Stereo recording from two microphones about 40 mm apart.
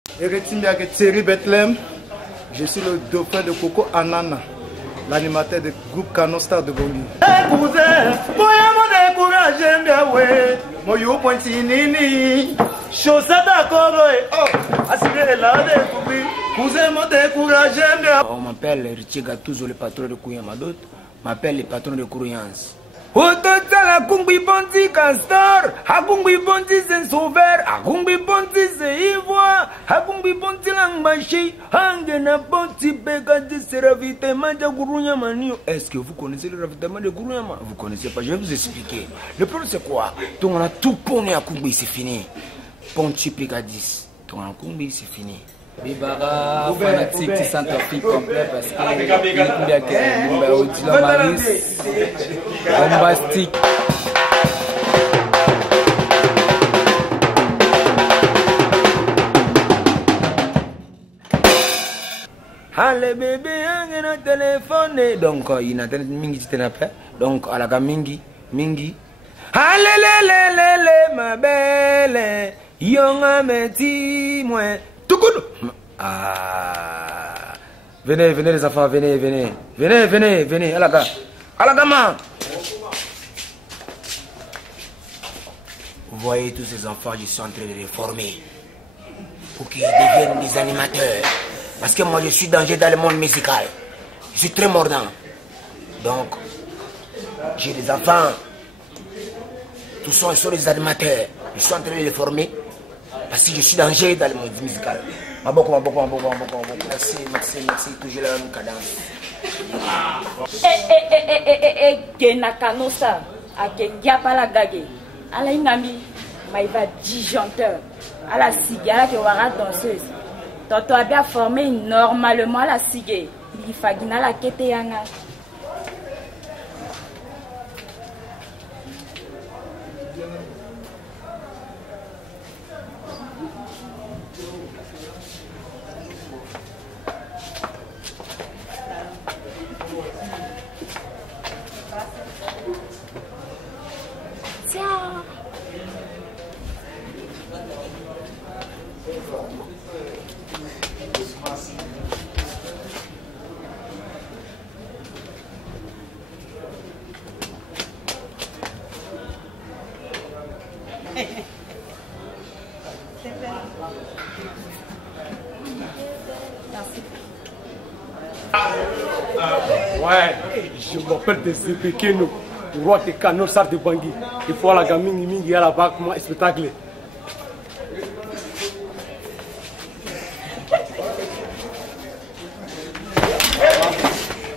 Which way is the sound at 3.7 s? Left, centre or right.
Right.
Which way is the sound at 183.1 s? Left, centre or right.
Right.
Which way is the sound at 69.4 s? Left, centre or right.
Right.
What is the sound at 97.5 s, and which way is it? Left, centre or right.
A man's voice, right.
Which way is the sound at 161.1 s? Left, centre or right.
Right.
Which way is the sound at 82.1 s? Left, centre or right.
Centre.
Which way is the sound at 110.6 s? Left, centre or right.
Right.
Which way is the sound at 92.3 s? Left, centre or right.
Right.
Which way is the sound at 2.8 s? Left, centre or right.
Right.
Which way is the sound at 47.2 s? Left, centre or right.
Right.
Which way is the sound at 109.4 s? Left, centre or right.
Right.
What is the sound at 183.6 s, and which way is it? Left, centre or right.
Dog, centre.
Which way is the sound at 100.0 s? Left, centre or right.
Right.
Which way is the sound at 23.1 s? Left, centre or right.
Right.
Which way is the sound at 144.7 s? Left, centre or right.
Right.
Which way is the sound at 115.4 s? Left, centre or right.
Right.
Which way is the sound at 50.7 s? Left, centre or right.
Right.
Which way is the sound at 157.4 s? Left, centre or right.
Right.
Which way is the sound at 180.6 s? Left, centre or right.
Right.